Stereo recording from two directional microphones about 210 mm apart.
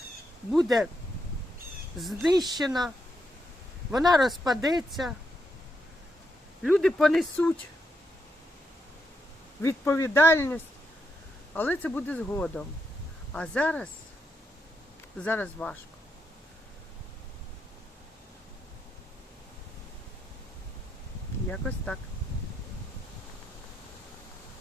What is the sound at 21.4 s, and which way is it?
Speech, 5° left (ahead or behind).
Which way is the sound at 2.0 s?
Centre (ahead or behind).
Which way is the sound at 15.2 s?
10° left (ahead or behind).